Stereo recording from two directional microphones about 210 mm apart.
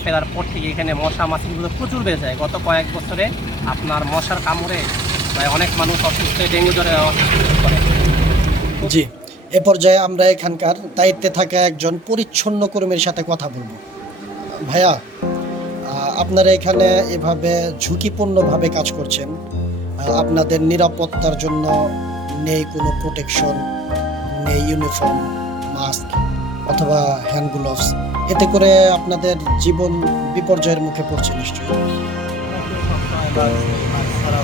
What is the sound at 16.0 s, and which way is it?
Music, 30° right (ahead or behind).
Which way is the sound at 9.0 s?
35° right (ahead or behind).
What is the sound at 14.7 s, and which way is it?
A man's voice, 25° right (ahead or behind).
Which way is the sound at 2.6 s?
5° left (ahead or behind).